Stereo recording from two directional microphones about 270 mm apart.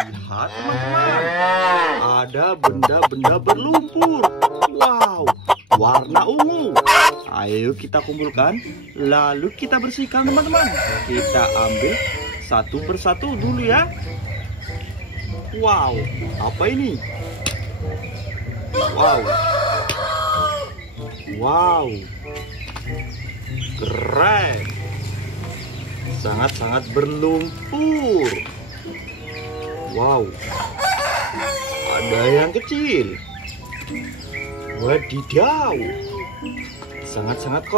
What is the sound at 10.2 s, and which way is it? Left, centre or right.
Speech, left.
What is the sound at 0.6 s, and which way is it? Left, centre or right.
Moo, centre.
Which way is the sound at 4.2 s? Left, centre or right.
Centre.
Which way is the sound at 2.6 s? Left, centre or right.
Centre.